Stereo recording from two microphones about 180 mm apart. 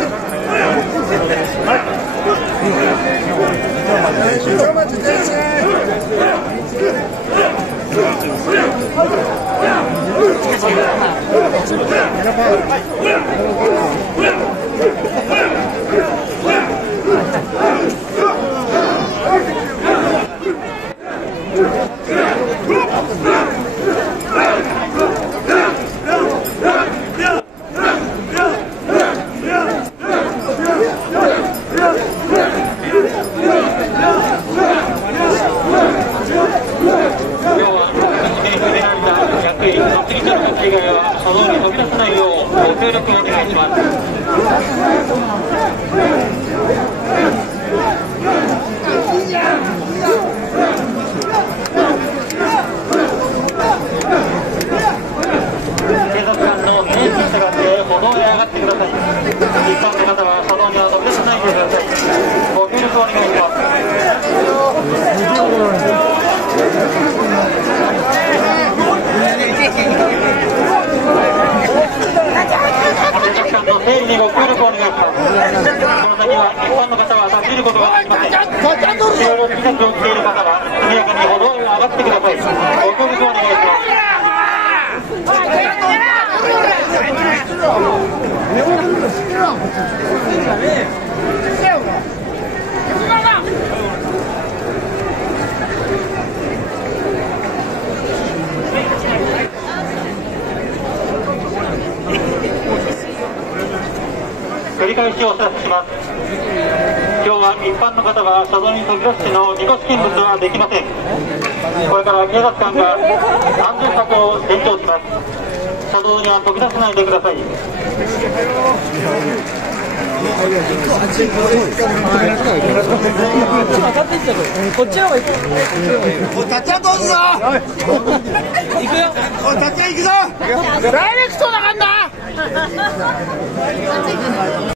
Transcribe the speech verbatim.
繰り返しお知らせします。今日は一般の方は車道に飛び出しのみこし見物はできません。これから警察官が安全策を検討します。車道には飛び出さないでください。こっちの方がいい。おたっちゃんどうぞ。行くよ。おたっちゃん行くぞ。ダイレクトだかんだ。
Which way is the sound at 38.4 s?
75° left (ahead or behind).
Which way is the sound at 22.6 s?
5° left (ahead or behind).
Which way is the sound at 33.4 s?
Centre (ahead or behind).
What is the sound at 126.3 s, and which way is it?
Speech, 40° left (ahead or behind).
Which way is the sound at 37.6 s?
75° left (ahead or behind).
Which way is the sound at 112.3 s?
40° left (ahead or behind).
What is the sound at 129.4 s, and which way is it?
A man's voice, 45° left (ahead or behind).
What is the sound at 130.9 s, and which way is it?
Speech, 15° left (ahead or behind).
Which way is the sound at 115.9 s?
50° left (ahead or behind).